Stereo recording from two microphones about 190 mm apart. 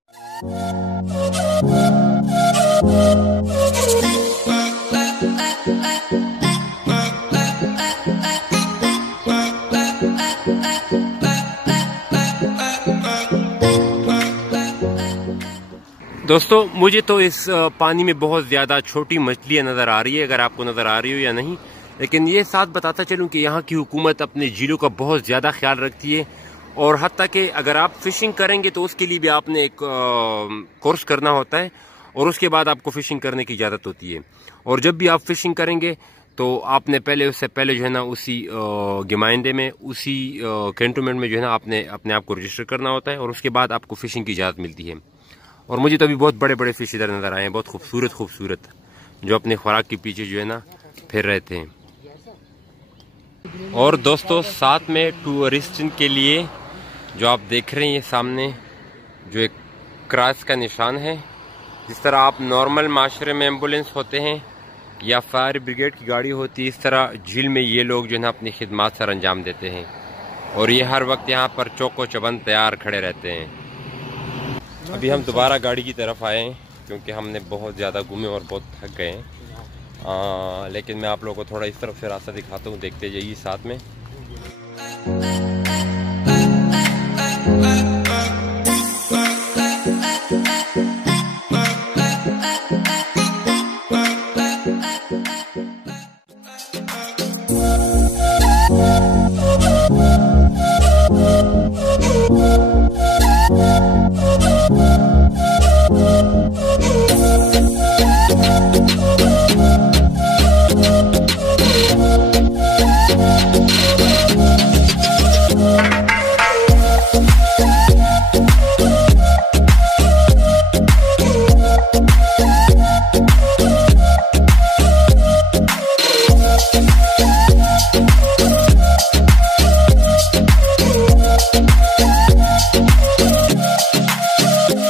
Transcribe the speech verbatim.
दोस्तों मुझे तो इस पानी में बहुत ज़्यादा छोटी मछलियाँ नज़र आ रही है, अगर आपको नज़र आ रही हो या नहीं, लेकिन ये साथ बताता चलूँ कि यहाँ की हुकूमत अपने झीलों का बहुत ज़्यादा ख्याल रखती है और हत्ता कि अगर आप फिशिंग करेंगे तो उसके लिए भी आपने एक कोर्स करना होता है और उसके बाद आपको फ़िशिंग करने की इजाज़त होती है। और जब भी आप फिशिंग करेंगे तो आपने पहले उससे पहले जो है ना उसी गिमाइंडे में, उसी कैंटोनमेंट में जो है ना आपने अपने आप को रजिस्टर करना होता है और उसके बाद आपको फ़िशिंग की इजाज़त मिलती है। और मुझे तो अभी बहुत बड़े बड़े फिश इधर नज़र आए हैं, बहुत खूबसूरत खूबसूरत, जो अपने खुराक के पीछे जो है ना फिर रहते हैं। और दोस्तों साथ में टूरिस्ट के लिए जो आप देख रहे हैं ये सामने जो एक क्रॉस का निशान है, जिस तरह आप नॉर्मल माशरे में एम्बुलेंस होते हैं या फायर ब्रिगेड की गाड़ी होती है, इस तरह झील में ये लोग जो है ना अपनी खिदमत सर अंजाम देते हैं और ये हर वक्त यहाँ पर चौको चबंद तैयार खड़े रहते हैं। अभी हम दोबारा गाड़ी की तरफ आए हैं क्योंकि हमने बहुत ज़्यादा घूमे और बहुत थक गए हैं, लेकिन मैं आप लोगों को थोड़ा इस तरफ से रास्ता दिखाता हूँ, देखते जाइए साथ में।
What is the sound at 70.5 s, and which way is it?
Speech, 10° left (ahead or behind).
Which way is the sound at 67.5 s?
10° left (ahead or behind).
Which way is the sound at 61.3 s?
30° left (ahead or behind).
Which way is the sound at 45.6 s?
5° left (ahead or behind).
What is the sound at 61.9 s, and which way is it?
A man's voice, 15° left (ahead or behind).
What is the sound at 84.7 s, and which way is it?
Music, centre (ahead or behind).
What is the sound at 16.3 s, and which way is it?
Speech, 10° left (ahead or behind).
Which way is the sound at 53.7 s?
5° left (ahead or behind).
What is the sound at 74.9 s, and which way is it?
Speech, 10° right (ahead or behind).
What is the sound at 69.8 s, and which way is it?
Vehicle, 50° right (ahead or behind).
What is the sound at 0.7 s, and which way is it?
Music, centre (ahead or behind).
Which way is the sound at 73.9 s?
40° left (ahead or behind).